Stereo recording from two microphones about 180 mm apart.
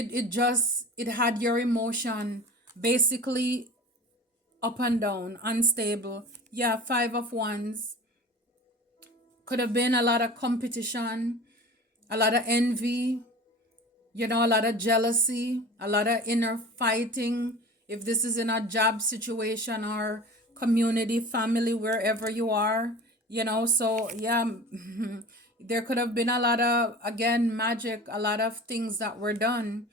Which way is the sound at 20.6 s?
55° right (ahead or behind).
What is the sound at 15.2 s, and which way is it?
A woman's voice, 70° right (ahead or behind).